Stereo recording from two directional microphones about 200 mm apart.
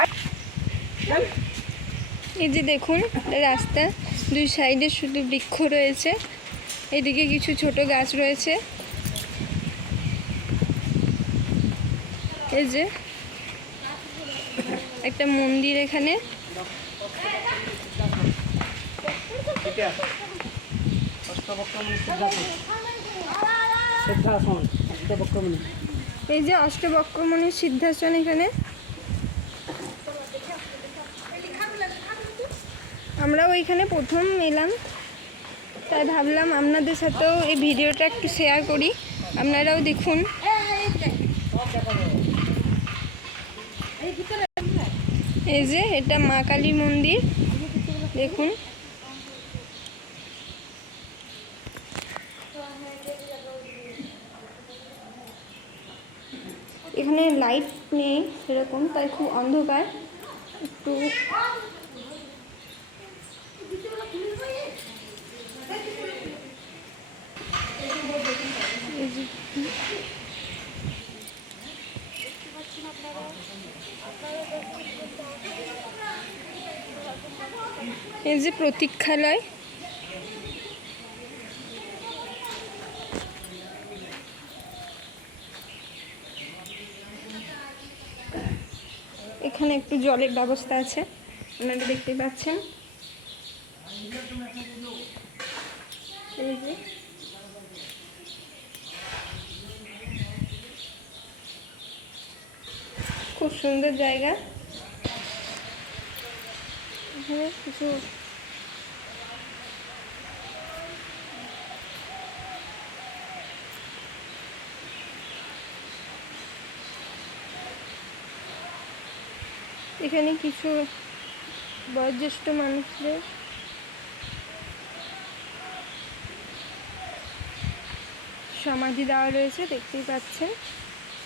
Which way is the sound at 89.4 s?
35° left (ahead or behind).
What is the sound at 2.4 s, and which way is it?
Speech, 40° left (ahead or behind).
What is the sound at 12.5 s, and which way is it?
Speech, 60° left (ahead or behind).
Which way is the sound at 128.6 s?
55° left (ahead or behind).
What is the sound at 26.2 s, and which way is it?
Speech, 55° left (ahead or behind).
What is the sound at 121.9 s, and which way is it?
Speech, 50° left (ahead or behind).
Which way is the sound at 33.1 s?
40° left (ahead or behind).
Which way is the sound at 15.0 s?
50° left (ahead or behind).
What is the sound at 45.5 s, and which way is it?
Speech, 40° left (ahead or behind).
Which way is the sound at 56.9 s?
40° left (ahead or behind).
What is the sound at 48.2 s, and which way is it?
Speech, 35° left (ahead or behind).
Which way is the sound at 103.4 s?
35° left (ahead or behind).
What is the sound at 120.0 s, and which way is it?
Speech, 45° left (ahead or behind).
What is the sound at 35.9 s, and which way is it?
Speech, 40° left (ahead or behind).